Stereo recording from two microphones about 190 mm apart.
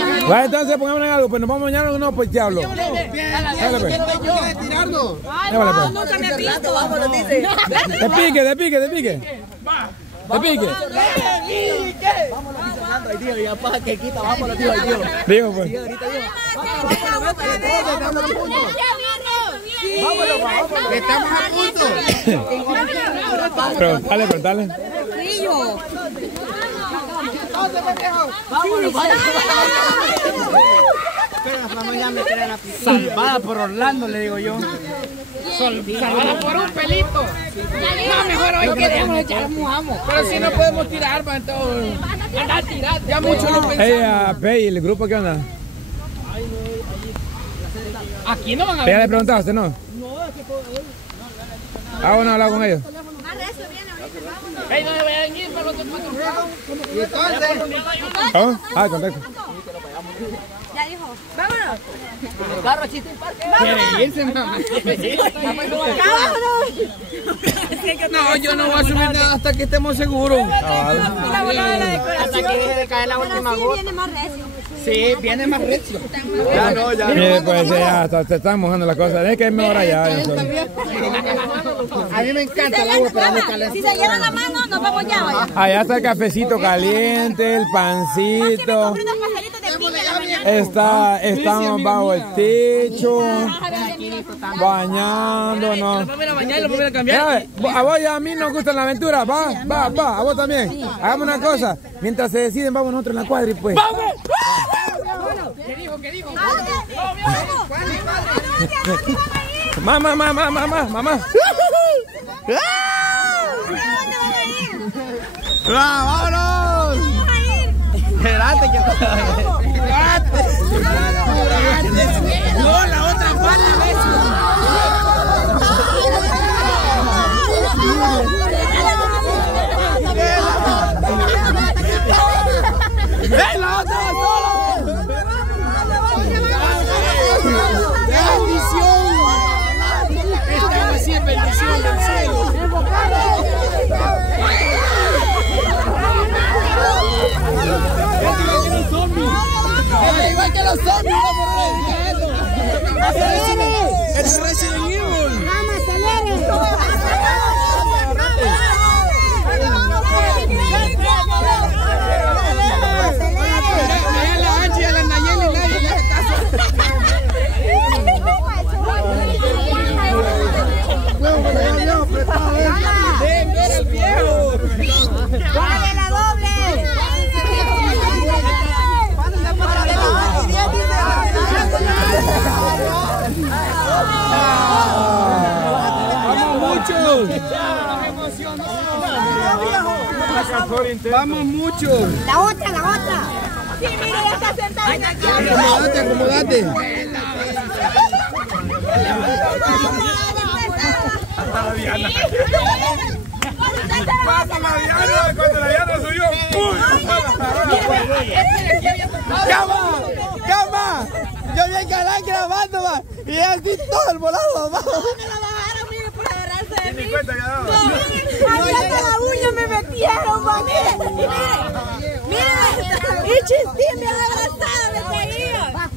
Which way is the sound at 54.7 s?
45° left (ahead or behind).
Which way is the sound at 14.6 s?
65° right (ahead or behind).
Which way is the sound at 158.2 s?
75° right (ahead or behind).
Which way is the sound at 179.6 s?
15° left (ahead or behind).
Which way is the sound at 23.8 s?
35° right (ahead or behind).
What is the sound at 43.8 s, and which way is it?
Speech, 50° right (ahead or behind).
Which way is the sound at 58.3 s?
35° right (ahead or behind).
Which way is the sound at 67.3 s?
60° left (ahead or behind).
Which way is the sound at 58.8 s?
20° right (ahead or behind).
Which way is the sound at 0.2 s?
20° right (ahead or behind).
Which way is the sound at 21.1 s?
45° left (ahead or behind).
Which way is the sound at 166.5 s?
35° right (ahead or behind).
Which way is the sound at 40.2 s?
10° right (ahead or behind).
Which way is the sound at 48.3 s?
35° right (ahead or behind).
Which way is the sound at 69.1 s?
30° left (ahead or behind).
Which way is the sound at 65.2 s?
40° left (ahead or behind).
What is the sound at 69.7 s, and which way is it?
Speech, 10° left (ahead or behind).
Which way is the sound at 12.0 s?
15° right (ahead or behind).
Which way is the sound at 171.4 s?
40° right (ahead or behind).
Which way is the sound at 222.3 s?
70° right (ahead or behind).